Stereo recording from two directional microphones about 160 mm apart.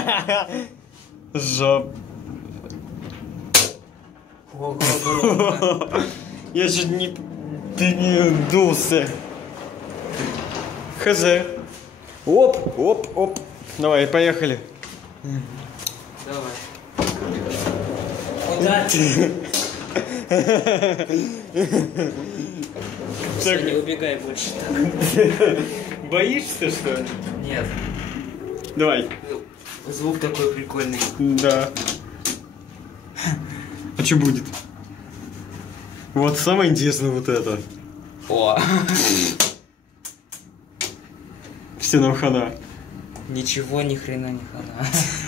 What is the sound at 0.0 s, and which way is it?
Music, 15° left (ahead or behind).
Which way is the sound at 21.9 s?
10° left (ahead or behind).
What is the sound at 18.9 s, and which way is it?
Music, 15° left (ahead or behind).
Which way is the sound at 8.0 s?
20° left (ahead or behind).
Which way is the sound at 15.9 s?
10° left (ahead or behind).